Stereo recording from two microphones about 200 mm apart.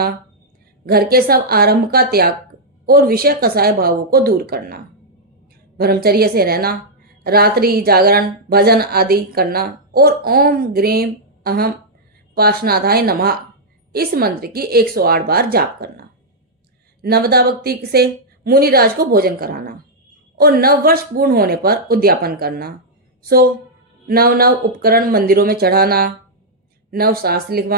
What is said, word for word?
घर के सब आरंभ का त्याग और विषय कसाय भावों को दूर करना, ब्रह्मचर्य से रहना, रात्रि जागरण भजन आदि करना और ओम ग्रीम अहम पाशनाथाय नमः इस मंत्र की एक सौ आठ बार जाप करना। नवदा भक्ति से मुनिराज को भोजन कराना और नव वर्ष पूर्ण होने पर उद्यापन करना। सो नव नव उपकरण मंदिरों में चढ़ाना, नव शास्त्र लिखवाना,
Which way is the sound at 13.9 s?
50° right (ahead or behind).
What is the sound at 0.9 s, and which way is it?
Speech, 50° right (ahead or behind).